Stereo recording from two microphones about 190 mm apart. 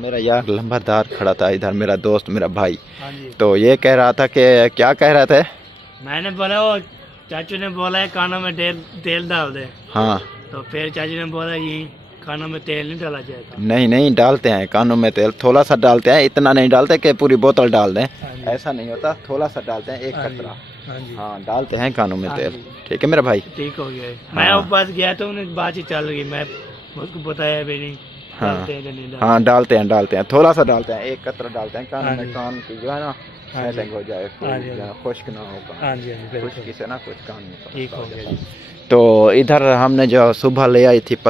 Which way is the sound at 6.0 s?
5° left (ahead or behind).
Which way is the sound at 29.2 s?
10° right (ahead or behind).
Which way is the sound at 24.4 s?
10° left (ahead or behind).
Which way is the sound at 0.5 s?
5° right (ahead or behind).